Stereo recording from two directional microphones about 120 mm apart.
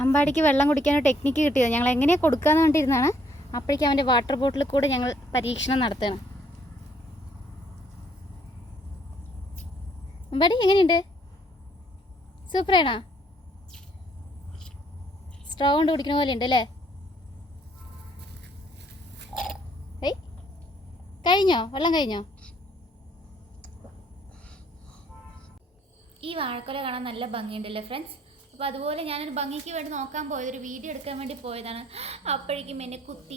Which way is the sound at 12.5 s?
40° left (ahead or behind).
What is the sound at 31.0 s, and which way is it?
A woman's voice, 60° right (ahead or behind).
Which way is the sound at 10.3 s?
40° left (ahead or behind).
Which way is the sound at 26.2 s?
50° right (ahead or behind).